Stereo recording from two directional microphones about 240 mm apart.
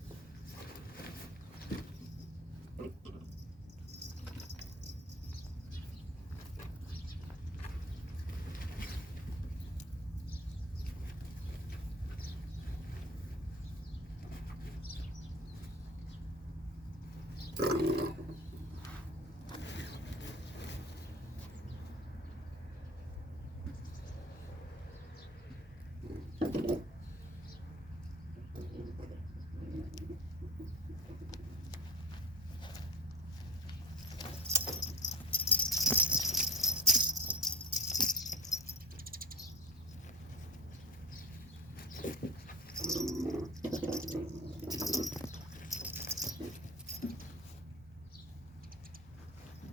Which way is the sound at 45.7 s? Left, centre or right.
Centre.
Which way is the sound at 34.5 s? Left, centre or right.
Centre.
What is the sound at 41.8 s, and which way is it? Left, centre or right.
Dog, left.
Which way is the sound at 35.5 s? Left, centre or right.
Centre.